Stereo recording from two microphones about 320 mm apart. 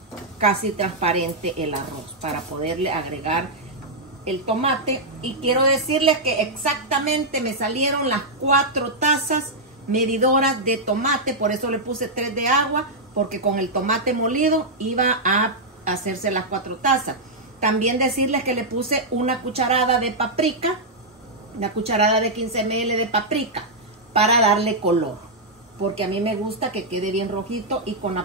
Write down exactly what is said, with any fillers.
casi transparente el arroz para poderle agregar el tomate. Y quiero decirles que exactamente me salieron las cuatro tazas medidoras de tomate, por eso le puse tres de agua, porque con el tomate molido iba a hacerse las cuatro tazas. También decirles que le puse una cucharada de paprika, una cucharada de quince mililitros de paprika para darle color, porque a mí me gusta que quede bien rojito y con la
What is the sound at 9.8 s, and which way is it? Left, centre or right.
A woman's voice, right.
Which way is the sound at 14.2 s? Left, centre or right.
Right.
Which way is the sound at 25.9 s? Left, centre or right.
Centre.